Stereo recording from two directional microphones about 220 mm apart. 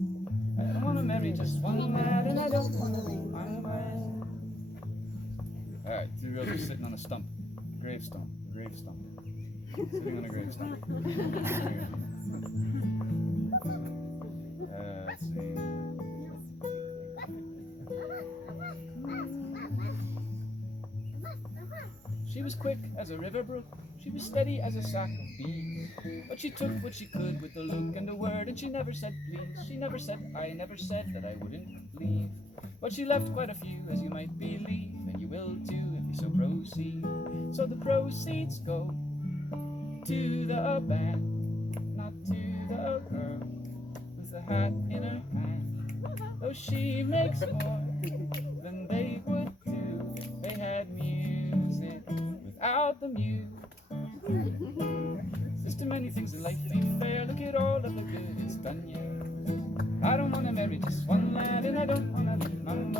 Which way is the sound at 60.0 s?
30° left (ahead or behind).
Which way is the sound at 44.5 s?
30° left (ahead or behind).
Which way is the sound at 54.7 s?
35° left (ahead or behind).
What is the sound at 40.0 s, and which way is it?
Speech, 30° left (ahead or behind).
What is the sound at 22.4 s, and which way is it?
Speech, 30° left (ahead or behind).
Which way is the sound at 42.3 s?
30° left (ahead or behind).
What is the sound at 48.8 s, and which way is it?
Music, 30° left (ahead or behind).